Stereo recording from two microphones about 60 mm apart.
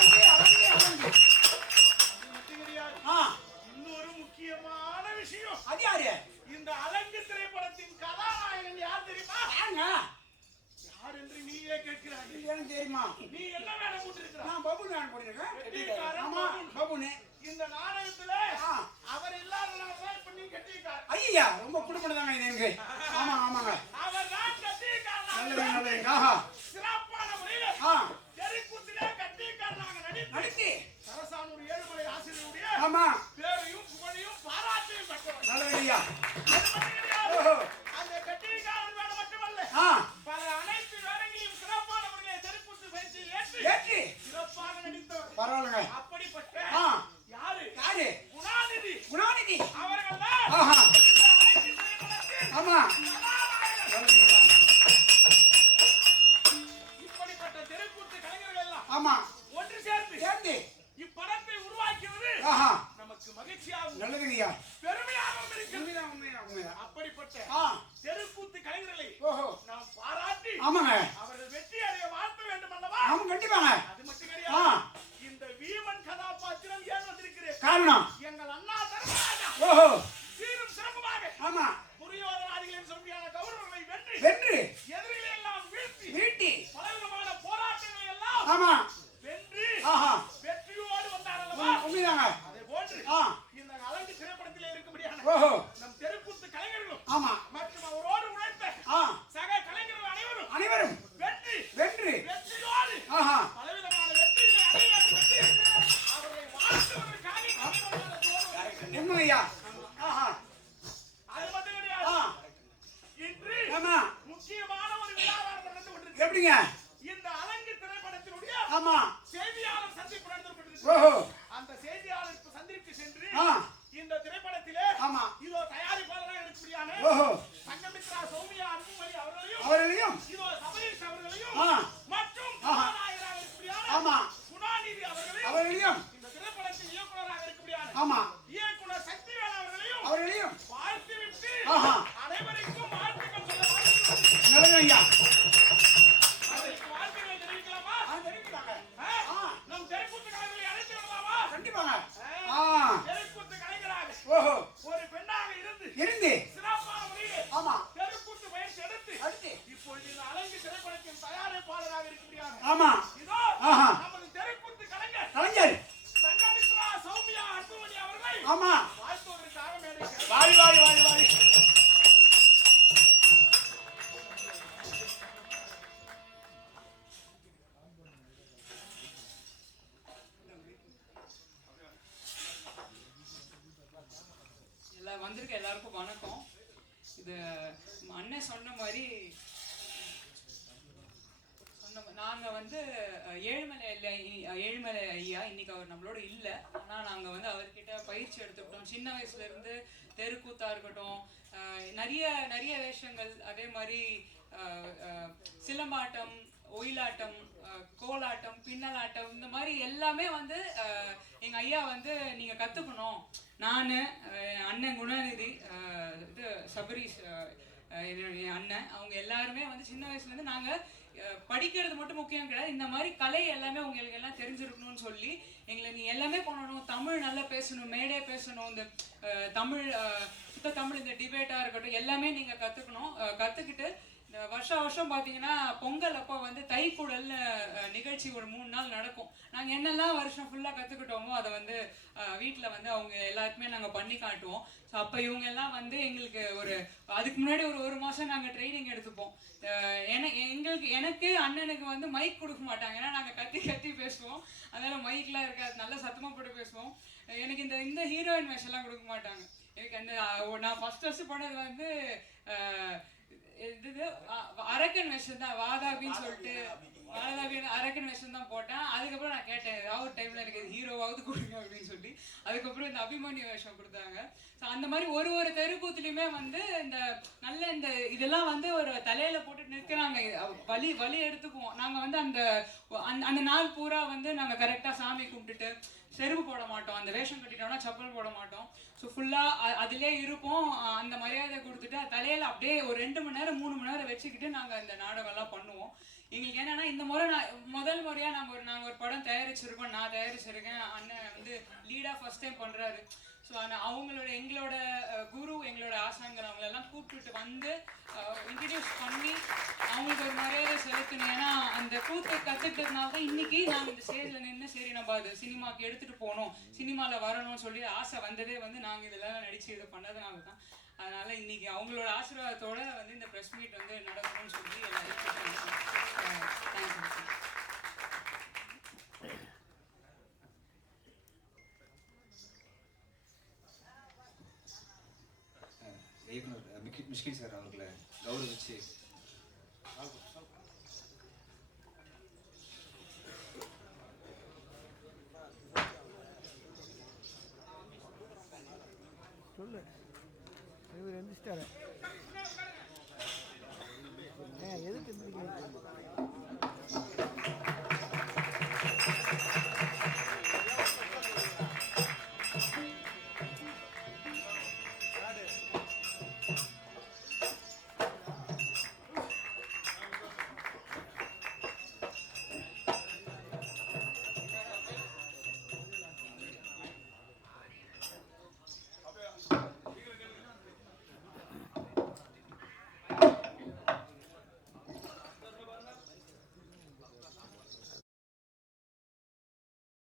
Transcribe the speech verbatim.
இன்னொரு முக்கியமான விஷயம். அது யாரு? இந்த அலங்கு திரைப்படத்தின் கதாநாயகன் யார் தெரியுமா? யார் என்று நீயே கேட்கிறாய். எனக்கு தெரியுமா? நீ என்ன வேடம் போட்டிருக்கிறாய்? நான் பபுனு நான் போட்டிருக்கேன். ஆமா பபுனு. இந்த நாடகத்துல அவர் இல்லாதனால இப்ப நீ கட்டியிருக்கார். ஐயா ரொம்ப குடும்பம்தாங்க இது எனக்கு. ஆமா ஆமாங்க. அவர் தான் கட்டியிருக்கார். நல்லது நல்லதுங்க. சிறப்பான முறையில தெருக்கூத்திலே கட்டியிருக்கார். நாங்க நடித்து நடித்து சரசானூர் ஏழுமலை ஆசிரியருடைய ஆமா பேரையும் புகழையும் பாராட்டையும் பெற்றவர். நல்லது ஐயா. அந்த கட்டியிருக்காரன் வேடம் மட்டுமல்ல பல அனைத்து வேடங்களையும் சிறப்பான முறையில தெருக்கூத்து பயிற்சி ஏற்றி ஏற்றி சிறப்பாக நடித்தவர். பரவாயில்லைங்க. அப்படிப்பட்ட யாரு யாரு குணாநிதி குணாநிதி அவர்கள் தான் ஆமா இப்படிப்பட்ட தெருக்கூத்து கலைஞர்கள் எல்லாம் ஆமா ஒன்று சேர்ந்து சேர்ந்து இப்படத்தை உருவாக்கியது நமக்கு மகிழ்ச்சியாகவும் நல்லதுங்கய்யா பெருமையாகவும் இருக்கிறது. அப்படிப்பட்ட தெருக்கூத்து கலைஞர்களை நாம் பாராட்டி ஆமாங்க அவர்கள் வெற்றி அடைய வாழ்த்த வேண்டும் அல்லவா? ஆமா கண்டிப்பாங்க. அது மட்டும் கிடையாது. இந்த வீமன் கதாபாத்திரம் ஏன் வந்திருக்கிறேன் காரணம் எங்கள் அண்ணா தர்மராஜா ஓஹோ சீரும் சிறப்புமாக ஆமா துரியோதனாதிகளின் சொல்லியான கௌரவங்களை வென்று வென்று எதிரிகளை எல்லாம் வீழ்த்தி வீழ்த்தி பலவிதமான போராட்டங்களை எல்லாம் ஆமா வென்று ஆஹா வெற்றியோடு வந்தார் அல்லவா? உண்மைதாங்க. அதே போன்று இந்த அலங்கு திரைப்படத்திலே இருக்கும்படியான ஓஹோ நம் தெருக்கூத்து கலைஞர்களும் ஆமா மற்றும் அவரோடு உழைத்த சக கலைஞர்கள் அனைவரும் அனைவரும் வெற்றி வென்று வெற்றியோடு ஆஹா பலவிதமான வெற்றிகளை அடைய அவர்களை வாழ்த்துவதற்காக உண்மையா ஆஹா அது மட்டும் கிடையாது. இன்று ஆமா முக்கியமான ஒரு விழாவாக நடந்து கொண்டிருக்கு. எப்படிங்க? இந்த அலங்கு திரைப்படத்தினுடைய ஆமா செய்தியாளர் சந்திப்பு நடந்து கொண்டிருக்கு. ஓஹோ அந்த செய்தியாளர் சந்திப்பு சென்று இந்த திரைப்படத்திலே ஆமா இதோ தயாரிப்பாளராக இருக்கக்கூடியான ஓஹோ சங்கமித்ரா சௌமியா அன்புமணி அவர்களையும் அவர்களையும் இதோ சபரீஷ் அவர்களையும் மற்றும் கதாநாயகராக இருக்கக்கூடியான ஆமா குணாநிதி அவர்களையும் அவர்களையும் இந்த திரைப்படத்தின் இயக்குனராக இருக்கக்கூடியான ஆமா இயக்குனர் சக்திவேல் அவர்களையும் அவர்களையும் வாழ்த்து விட்டு அனைவருக்கும் வாழ்த்துக்கள் சொல்ல வாழ்த்துக்கள். நல்லது ஐயா. வாழ்த்துக்களை தெரிவிக்கலாமா? தெரிவிக்கலாங்க. நம் தெருக்கூத்து கலைஞர்களை அழைத்து விடலாமா? கண்டிப்பாங்க. தெருக்கூத்து கலைஞராக ஓஹோ ஒரு பெண்ணாக இருந்து இருந்து சிறப்பான முறையில் ஆமா தெருக்கூத்து பயிற்சி எடுத்து அடுத்து இப்பொழுது இந்த அலங்கு திரைப்படத்தின் தயாரிப்பாளராக இருக்கிறார். ஆமா இதோ நமது தெருக்கூத்து கலைஞர் கலைஞர் சங்கமித்ரா சௌமியா அன்புமணி அவர்களை ஆமா வாழ்த்துவதற்காக மேடைக்கு வாரி வாரி வாரி வாரி எல்லாம் வந்திருக்க எல்லாருக்கும் வணக்கம். இது அண்ணன் சொன்ன மாதிரி சொன்ன நாங்கள் வந்து ஏழுமலை இல்லை ஏழுமலை ஐயா இன்னைக்கு அவர் நம்மளோட இல்லை. ஆனால் நாங்கள் வந்து அவர்கிட்ட பயிற்சி எடுத்துக்கிட்டோம். சின்ன வயசுலேருந்து தெருக்கூத்தா இருக்கட்டும் நிறைய நிறைய வேஷங்கள் அதே மாதிரி சிலம்பாட்டம் ஒயிலாட்டம் கோலாட்டம், பின்னலாட்டம், இந்த மாதிரி எல்லாமே வந்து எங்க ஐயா வந்து நீங்க கத்துக்கணும். நான் அண்ணன் குணநிதி, இது சபரீஷ் என்னுடைய அண்ணன், அவங்க எல்லாருமே வந்து சின்ன வயசுலேருந்து நாங்கள் படிக்கிறது மட்டும் முக்கியம் கிடையாது, இந்த மாதிரி கலை எல்லாமே உங்களுக்கு எல்லாம் தெரிஞ்சிருக்கணும்னு சொல்லி எங்களை நீ எல்லாமே பண்ணணும், தமிழ் நல்லா பேசணும், மேடே பேசணும், இந்த தமிழ் சுத்த தமிழ் இந்த டிபேட்டாக இருக்கட்டும் எல்லாமே நீங்கள் கற்றுக்கணும். கற்றுக்கிட்டு இந்த வருஷம் வருஷம் பார்த்தீங்கன்னா பொங்கல் அப்போ வந்து தைக்குடல்னு நிகழ்ச்சி ஒரு மூணு நாள் நடக்கும். நாங்கள் என்னெல்லாம் வருஷம் ஃபுல்லாக கற்றுக்கிட்டோமோ அதை வந்து வீட்டில் வந்து அவங்க எல்லாருக்குமே நாங்கள் பண்ணி காட்டுவோம். ஸோ அப்போ இவங்க எல்லாம் வந்து எங்களுக்கு ஒரு அதுக்கு முன்னாடி ஒரு ஒரு மாதம் நாங்கள் ட்ரைனிங் எடுத்துப்போம். என எங்களுக்கு எனக்கு அண்ணனுக்கு வந்து மைக் கொடுக்க மாட்டாங்க, ஏன்னா நாங்கள் கத்தி கத்தி பேசுவோம், அதனால் மைக்லாம் இருக்காது, நல்லா சத்தமாக போட்டு பேசுவோம். எனக்கு இந்த இந்த ஹீரோயின் வேஷம்லாம் கொடுக்க மாட்டாங்க. எனக்கு அந்த நான் ஃபஸ்ட் ஃபஸ்ட்டு பண்ணது வந்து இது அரக்கன் வேஷம் தான், வாதாபின்னு சொல்லிட்டு வாதாபி அரக்கன் வேஷம் தான் போட்டேன். அதுக்கப்புறம் நான் கேட்டேன் ஏதாவது டைம்ல எனக்கு ஹீரோவாவது கொடுங்க அப்படின்னு சொல்லி, அதுக்கப்புறம் இந்த அபிமன்யு வேஷம் கொடுத்தாங்க. ஸோ அந்த மாதிரி ஒரு ஒரு தெருக்கூத்துலையுமே வந்து இந்த நல்ல இந்த இதெல்லாம் வந்து ஒரு தலையில போட்டு நிற்கிறாங்க, வலி வலி எடுத்துக்குவோம். நாங்கள் வந்து அந்த அந்த நாள் பூரா வந்து நாங்கள் கரெக்டாக சாமி கும்பிட்டுட்டு செருப்பு போட மாட்டோம், அந்த வேஷம் கட்டிட்டோம்னா செப்பல் போட மாட்டோம். ஸோ ஃபுல்லாக அதிலே இருப்போம். அந்த மரியாதை கொடுத்துட்டு தலையில் அப்படியே ஒரு ரெண்டு மணி நேரம் மூணு மணி நேரம் வச்சுக்கிட்டு நாங்கள் இந்த நாடகம்லாம் பண்ணுவோம். எங்களுக்கு என்னன்னா இந்த முறை நான் முதல் முறையாக நாங்கள் ஒரு நாங்கள் ஒரு படம் தயாரிச்சிருக்கோம், நான் தயாரிச்சிருக்கேன், அண்ணன் வந்து லீடாக ஃபர்ஸ்ட் டைம் பண்ணுறாரு. ஸோ ஆனால் அவங்களோட எங்களோட குரு எங்களோட ஆசான்கள் அவங்களெல்லாம் கூப்பிட்டுட்டு வந்து இன்ட்ரடியூஸ் பண்ணி அவங்களுக்கு ஒரு மரியாதை செலுத்தணும். ஏன்னா அந்த கூத்தை கற்றுக்கிட்டதுனால தான் இன்றைக்கி நாங்கள் இந்த ஸ்டேஜில் நின்று சரி நம்ம அது சினிமாவுக்கு எடுத்துகிட்டு போகணும், சினிமாவில் வரணும்னு சொல்லி ஆசை வந்ததே வந்து நாங்கள் இதெல்லாம் நடித்து இது பண்ணதுனால தான். அதனால் இன்றைக்கி அவங்களோட ஆசீர்வாதத்தோடு வந்து இந்த ப்ரெஸ் மீட் வந்து நடக்கணும்னு சொல்லி எல்லாரும் இயக்குனர் மிஷ்கின் சார் அவர்களை கௌரவிச்சு சொல்லு இவர் எந்திரிச்சிட்டாரு எதுக்கு எந்திரிக்க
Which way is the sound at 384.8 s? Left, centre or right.
Left.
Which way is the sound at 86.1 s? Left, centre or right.
Left.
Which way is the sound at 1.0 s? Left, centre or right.
Left.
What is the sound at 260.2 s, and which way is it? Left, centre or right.
Speech, left.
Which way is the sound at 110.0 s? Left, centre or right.
Left.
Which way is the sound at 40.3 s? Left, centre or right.
Centre.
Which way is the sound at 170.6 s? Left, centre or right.
Left.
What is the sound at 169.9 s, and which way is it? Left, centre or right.
Music, left.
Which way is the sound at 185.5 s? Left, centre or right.
Left.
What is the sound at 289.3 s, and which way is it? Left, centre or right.
A man's voice, left.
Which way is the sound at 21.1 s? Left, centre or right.
Left.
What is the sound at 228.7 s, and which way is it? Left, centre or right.
A woman's voice, left.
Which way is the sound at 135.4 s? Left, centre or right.
Left.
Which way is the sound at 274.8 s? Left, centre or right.
Left.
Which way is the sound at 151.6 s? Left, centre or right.
Left.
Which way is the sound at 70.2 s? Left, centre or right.
Centre.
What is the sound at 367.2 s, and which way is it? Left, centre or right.
Music, left.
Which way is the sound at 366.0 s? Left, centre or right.
Left.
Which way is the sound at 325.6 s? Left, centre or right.
Centre.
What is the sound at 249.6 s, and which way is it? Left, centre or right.
A woman's voice, left.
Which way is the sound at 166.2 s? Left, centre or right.
Left.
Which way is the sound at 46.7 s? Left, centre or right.
Left.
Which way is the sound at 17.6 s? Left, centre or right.
Left.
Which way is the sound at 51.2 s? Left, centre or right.
Left.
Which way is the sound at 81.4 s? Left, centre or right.
Left.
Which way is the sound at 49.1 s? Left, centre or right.
Left.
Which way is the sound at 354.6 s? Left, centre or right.
Left.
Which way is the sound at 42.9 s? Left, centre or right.
Centre.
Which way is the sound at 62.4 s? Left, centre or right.
Left.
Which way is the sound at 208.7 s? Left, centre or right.
Left.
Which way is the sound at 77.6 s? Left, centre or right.
Left.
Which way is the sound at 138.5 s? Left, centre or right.
Centre.